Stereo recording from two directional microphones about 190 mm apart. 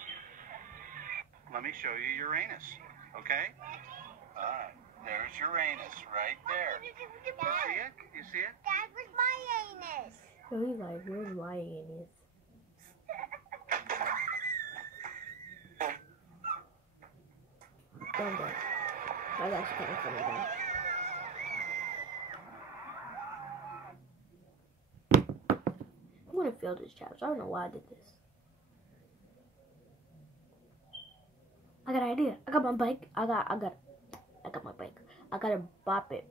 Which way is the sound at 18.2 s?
50° right (ahead or behind).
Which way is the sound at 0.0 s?
45° right (ahead or behind).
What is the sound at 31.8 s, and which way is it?
A woman's voice, centre (ahead or behind).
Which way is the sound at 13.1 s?
45° right (ahead or behind).